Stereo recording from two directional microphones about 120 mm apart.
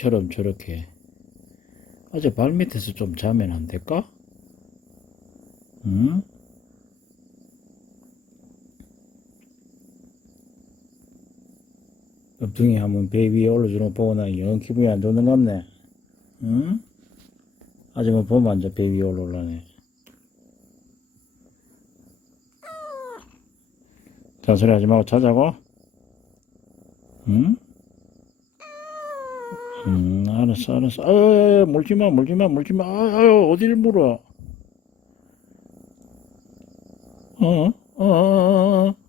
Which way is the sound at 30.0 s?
65° left (ahead or behind).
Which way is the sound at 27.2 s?
65° left (ahead or behind).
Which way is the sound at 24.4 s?
85° left.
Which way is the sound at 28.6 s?
10° right (ahead or behind).